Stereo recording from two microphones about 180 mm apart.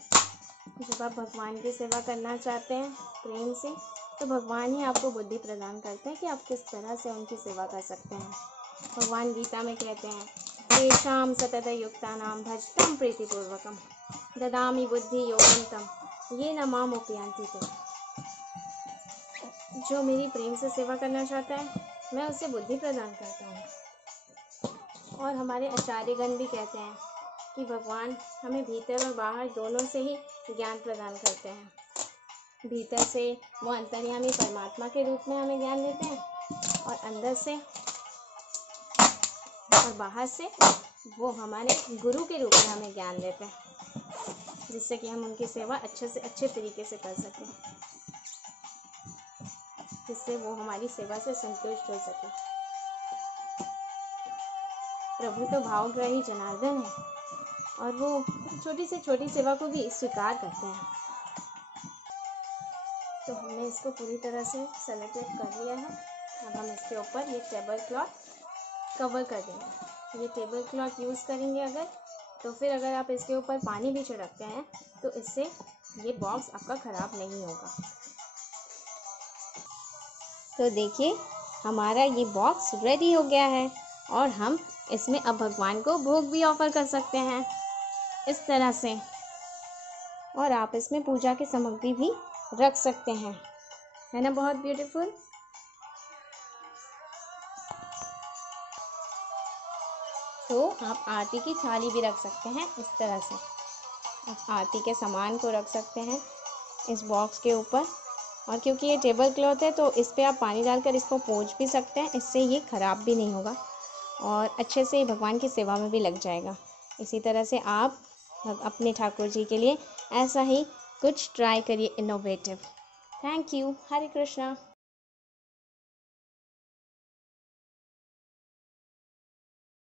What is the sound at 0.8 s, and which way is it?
Speech, 10° right (ahead or behind).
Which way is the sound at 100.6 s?
5° right (ahead or behind).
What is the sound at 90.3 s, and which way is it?
A woman's voice, 5° right (ahead or behind).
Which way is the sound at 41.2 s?
10° left (ahead or behind).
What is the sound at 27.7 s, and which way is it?
Speech, 5° right (ahead or behind).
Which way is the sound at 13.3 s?
20° right (ahead or behind).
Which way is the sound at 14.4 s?
5° right (ahead or behind).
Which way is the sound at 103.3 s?
55° right (ahead or behind).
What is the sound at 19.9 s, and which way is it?
Speech, centre (ahead or behind).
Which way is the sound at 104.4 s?
Centre (ahead or behind).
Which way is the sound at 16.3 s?
5° right (ahead or behind).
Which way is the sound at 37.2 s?
5° right (ahead or behind).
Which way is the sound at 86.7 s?
Centre (ahead or behind).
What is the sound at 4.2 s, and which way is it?
Speech, 5° right (ahead or behind).